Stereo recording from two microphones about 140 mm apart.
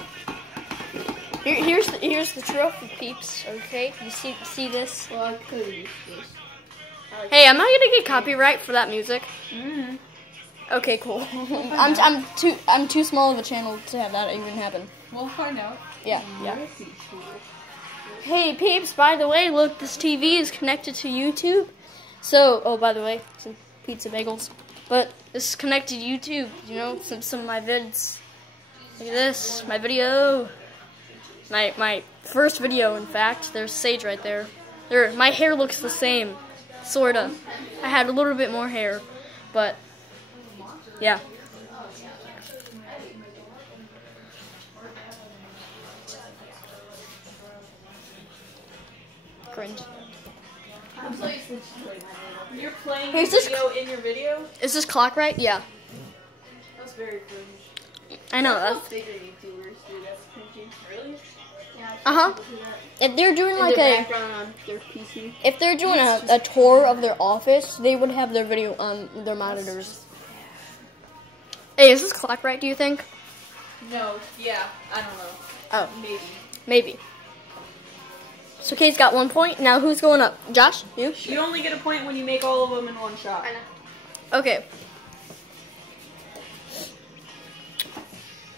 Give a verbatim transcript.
Here, here's the here's the trophy, peeps. Okay, you see see this? Well, I could use this. Like hey, I'm not gonna get copyright for that music. Mm-hmm. Okay, cool. I'm I'm too I'm too small of a channel to have that even happen. We'll find out. Yeah, yeah. Hey, peeps! By the way, look, this T V is connected to YouTube. So, oh, by the way, some pizza bagels. But this is connected to YouTube. You know, some some of my vids. Look at this, my video. My my first video, in fact. There's Sage right there. There, my hair looks the same, sorta. I had a little bit more hair, but yeah. Cringe. You're playing Here's this video in your video? Is this clock right? Yeah. That's very cringe. I know. That's bigger YouTubers do that's cringy. Really? Yeah. Uh huh. If they're doing like a on their P C. If they're doing a, a tour of their office, they would have their video on their monitors. Hey, is this clock right? Do you think? No. Yeah. I don't know. Oh. Maybe. Maybe. So Kate's got one point. Now who's going up? Josh? You? You only get a point when you make all of them in one shot. I know. Okay.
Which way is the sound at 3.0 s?
5° left (ahead or behind).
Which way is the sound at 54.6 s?
Centre (ahead or behind).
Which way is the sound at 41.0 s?
15° left (ahead or behind).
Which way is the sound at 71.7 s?
10° left (ahead or behind).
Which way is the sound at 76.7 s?
5° left (ahead or behind).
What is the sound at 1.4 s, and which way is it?
A woman's voice, 5° left (ahead or behind).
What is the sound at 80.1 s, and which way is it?
Speech, 25° left (ahead or behind).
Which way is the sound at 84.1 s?
5° right (ahead or behind).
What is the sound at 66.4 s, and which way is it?
A woman's voice, 35° left (ahead or behind).